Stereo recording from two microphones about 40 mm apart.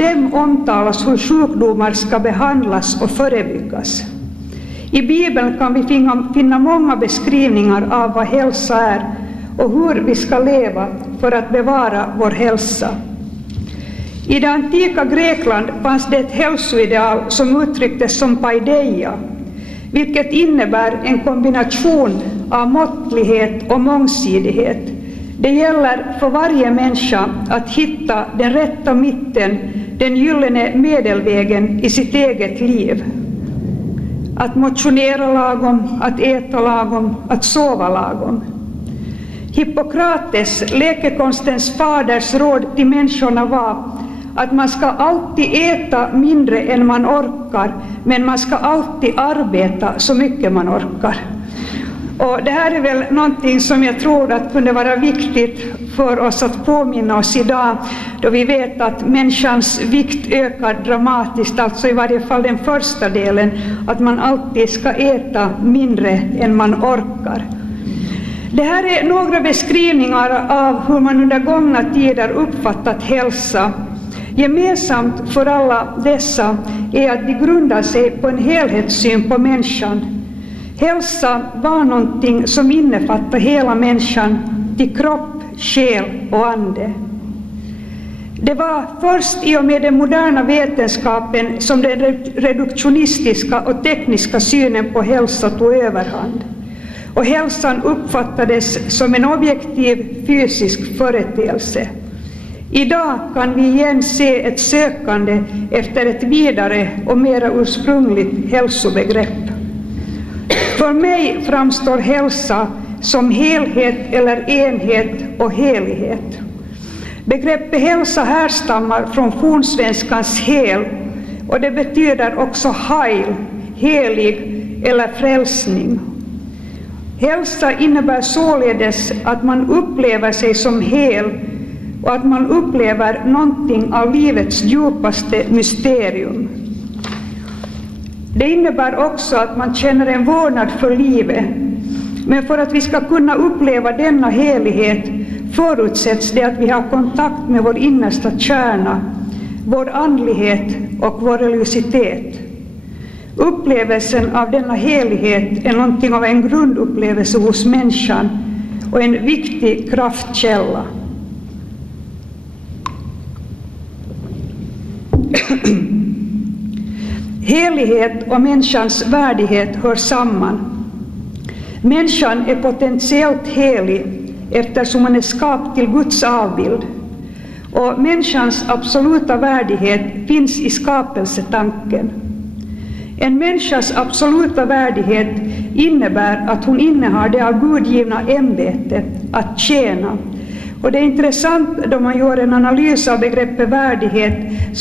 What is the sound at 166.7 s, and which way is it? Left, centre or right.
A man's voice, left.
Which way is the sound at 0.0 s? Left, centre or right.
Left.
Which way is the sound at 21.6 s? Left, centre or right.
Left.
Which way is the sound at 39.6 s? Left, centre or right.
Left.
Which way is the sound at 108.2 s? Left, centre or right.
Left.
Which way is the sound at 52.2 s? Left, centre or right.
Left.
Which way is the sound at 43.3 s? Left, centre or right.
Left.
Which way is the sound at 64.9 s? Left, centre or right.
Left.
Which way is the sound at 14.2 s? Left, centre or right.
Left.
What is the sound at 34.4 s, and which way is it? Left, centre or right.
A woman's voice, left.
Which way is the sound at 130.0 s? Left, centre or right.
Left.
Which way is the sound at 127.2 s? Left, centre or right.
Left.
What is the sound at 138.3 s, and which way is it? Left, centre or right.
A man's voice, left.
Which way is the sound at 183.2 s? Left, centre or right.
Left.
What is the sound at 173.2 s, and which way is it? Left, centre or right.
A woman's voice, left.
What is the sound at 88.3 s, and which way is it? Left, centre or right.
A man's voice, left.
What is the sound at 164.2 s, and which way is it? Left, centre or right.
Beatboxing, left.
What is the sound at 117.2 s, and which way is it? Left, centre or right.
A man's voice, left.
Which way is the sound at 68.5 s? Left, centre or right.
Left.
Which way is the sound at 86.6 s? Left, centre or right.
Left.